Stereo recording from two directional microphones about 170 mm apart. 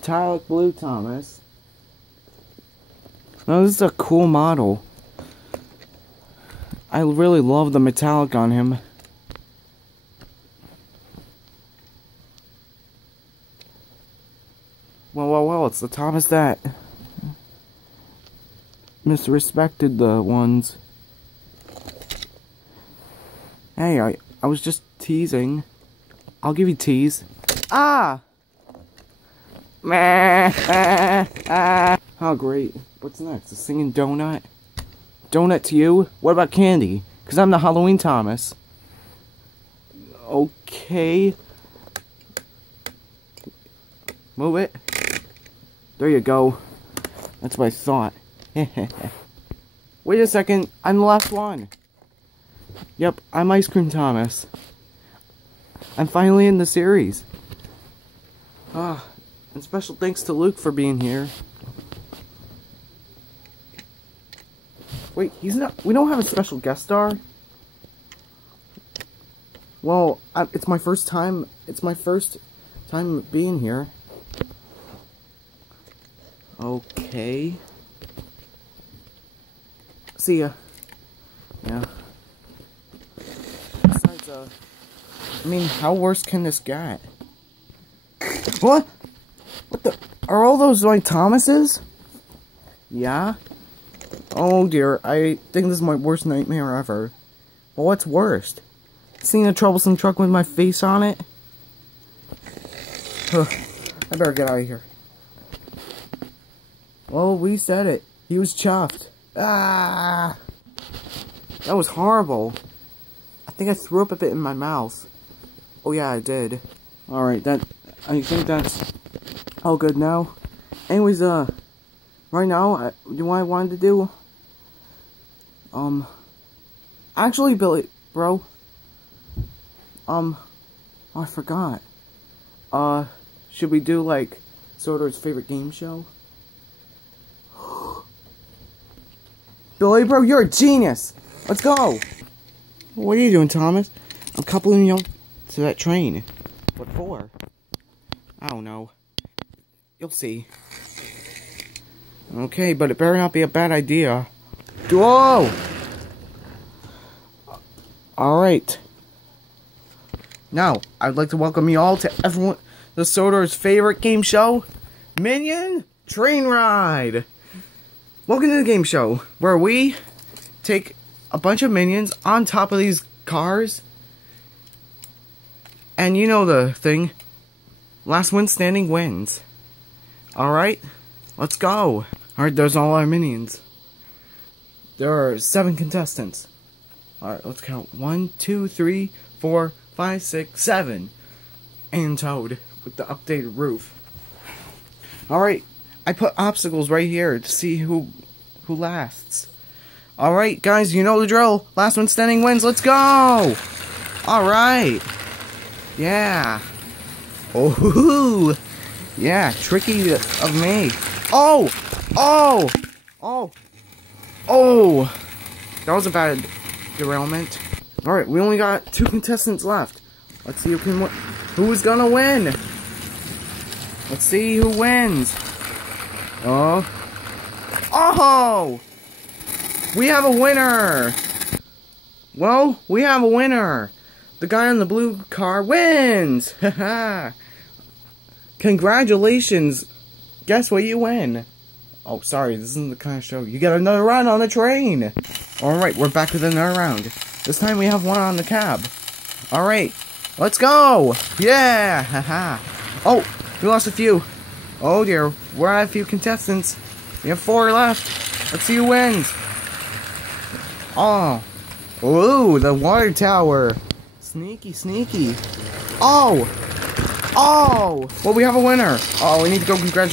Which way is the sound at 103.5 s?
45° right (ahead or behind).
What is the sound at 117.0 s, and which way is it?
Speech, 15° left (ahead or behind).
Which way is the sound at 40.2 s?
5° right (ahead or behind).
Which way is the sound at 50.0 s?
5° right (ahead or behind).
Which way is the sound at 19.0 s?
35° left (ahead or behind).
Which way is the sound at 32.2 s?
15° right (ahead or behind).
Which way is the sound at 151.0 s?
45° right (ahead or behind).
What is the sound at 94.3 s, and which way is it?
Speech, 5° left (ahead or behind).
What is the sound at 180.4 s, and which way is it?
Speech, 10° right (ahead or behind).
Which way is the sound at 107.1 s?
30° left (ahead or behind).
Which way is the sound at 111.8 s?
15° right (ahead or behind).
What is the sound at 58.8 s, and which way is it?
Speech, centre (ahead or behind).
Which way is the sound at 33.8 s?
5° right (ahead or behind).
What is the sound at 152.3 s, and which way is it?
Speech, 10° right (ahead or behind).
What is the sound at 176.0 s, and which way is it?
Speech, 10° right (ahead or behind).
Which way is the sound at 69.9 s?
20° left (ahead or behind).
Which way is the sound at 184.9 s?
25° right (ahead or behind).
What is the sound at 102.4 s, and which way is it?
Zipper, 65° right (ahead or behind).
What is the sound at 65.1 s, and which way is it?
Speech, 10° left (ahead or behind).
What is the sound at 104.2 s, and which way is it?
Speech, 20° left (ahead or behind).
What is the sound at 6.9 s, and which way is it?
Speech, centre (ahead or behind).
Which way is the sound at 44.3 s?
Centre (ahead or behind).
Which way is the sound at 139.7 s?
15° left (ahead or behind).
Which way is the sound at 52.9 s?
Centre (ahead or behind).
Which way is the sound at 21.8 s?
35° right (ahead or behind).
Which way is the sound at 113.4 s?
15° right (ahead or behind).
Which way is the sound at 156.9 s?
5° left (ahead or behind).